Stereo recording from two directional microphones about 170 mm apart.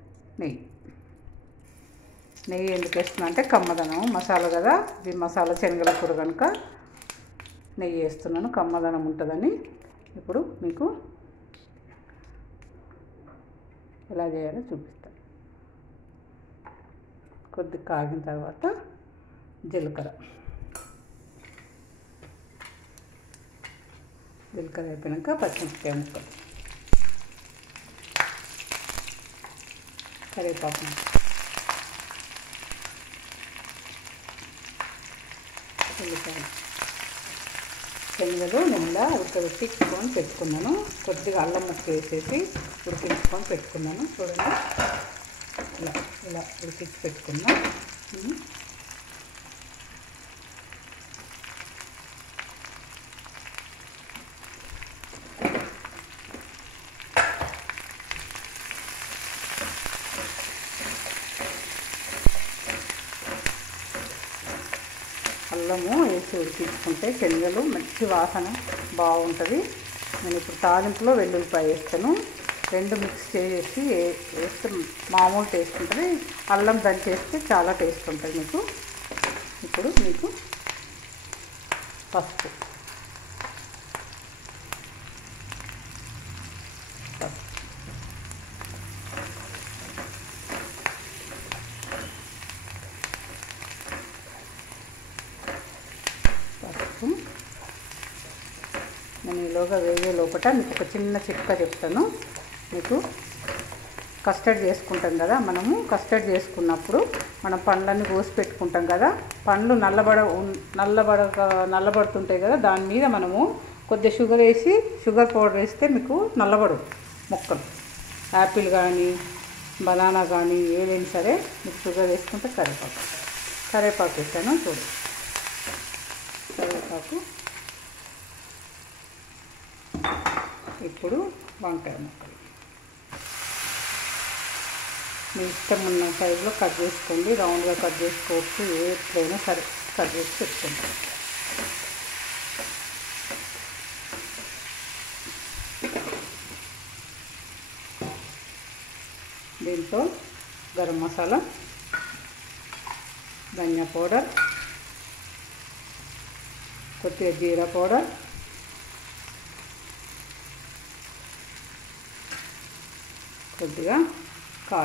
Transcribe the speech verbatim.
నెయ్యి నెయ్యి ఎందుకు వేస్తున్నా అంటే కమ్మదనం మసాలా కదా, ఇది మసాలా శనగల కూర కనుక నెయ్యి వేస్తున్నాను, కమ్మదనం ఉంటుందని. ఇప్పుడు మీకు ఎలా చేయాలో చూపిస్తాను. కొద్ది కాగిన తర్వాత జీలకర్ర జీలకర్ర అయిపోయాక పచ్చిమిరపకాయ ముక్కలు, కరివేపాకు, ఉల్లిపాయ, శనగలు నిండా ఉడకబెట్టించుకొని పెట్టుకున్నాను. కొద్దిగా అల్లం ముక్క వేసేసి ఉడికించుకొని పెట్టుకున్నాను. చూడండి ఇలా ఇలా ఉడికించి పెట్టుకున్నాను. అల్లము వేసి ఉడికించుకుంటే శనగలు మంచి వాసన బాగుంటుంది. నేను ఇప్పుడు తాలింపులో వెల్లుల్లిపాయ వేస్తాను. రెండు మిక్స్ చేసి వేస్తే మామూలు టేస్ట్ ఉంటుంది, అల్లం దంచేస్తే చాలా టేస్ట్ ఉంటుంది మీకు. ఇప్పుడు మీకు పసుపు పసుపు నేను ఈలోగా వేగే లోపల మీకు ఒక చిన్న చిట్కా చెప్తాను. మీకు కస్టర్డ్ చేసుకుంటాం కదా, మనము కస్టర్డ్ చేసుకున్నప్పుడు మనం పండ్లన్నీ కోసి పెట్టుకుంటాం కదా, పండ్లు నల్లబడ నల్లబడ నల్లబడుతుంటాయి కదా, దాని మీద మనము కొద్దిగా షుగర్ వేసి షుగర్ పౌడర్ వేస్తే మీకు నల్లబడు మొక్కలు. యాపిల్ కానీ బనానా కానీ ఏదైనా సరే మీకు షుగర్ వేసుకుంటే కరివేపాకు కరివేపాకు వేస్తాను. చూడు కరివేపాకు. ఇప్పుడు వంకాయ ముక్కలు మీ ఇష్టం ఉన్న సైజులో కట్ చేసుకోండి, రౌండ్గా కట్ చేసుకోవచ్చు, ఎట్లయినా సరే కట్ చేసి పెట్టుకోండి. దీంతో గరం మసాలా, ధనియా పౌడర్, కొద్దిగా జీరా పౌడర్, కొద్దిగా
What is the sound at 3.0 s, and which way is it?
Speech, 5° left (ahead or behind).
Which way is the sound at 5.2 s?
15° left (ahead or behind).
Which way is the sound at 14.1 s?
15° left (ahead or behind).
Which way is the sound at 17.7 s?
20° left (ahead or behind).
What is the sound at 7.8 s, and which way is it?
A woman's voice, 20° left (ahead or behind).